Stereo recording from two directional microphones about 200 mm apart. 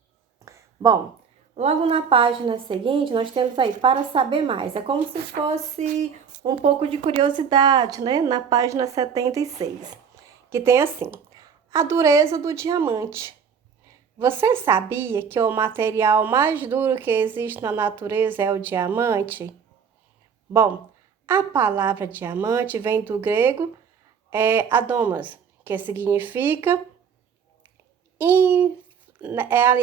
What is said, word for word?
Bom, logo na página seguinte, nós temos aí, para saber mais. É como se fosse um pouco de curiosidade, né? Na página setenta e seis, que tem assim, a dureza do diamante. Você sabia que o material mais duro que existe na natureza é o diamante? Bom, a palavra diamante vem do grego é, adomos, que significa in, é,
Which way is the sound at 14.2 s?
10° right (ahead or behind).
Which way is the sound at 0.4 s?
15° right (ahead or behind).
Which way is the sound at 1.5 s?
30° right (ahead or behind).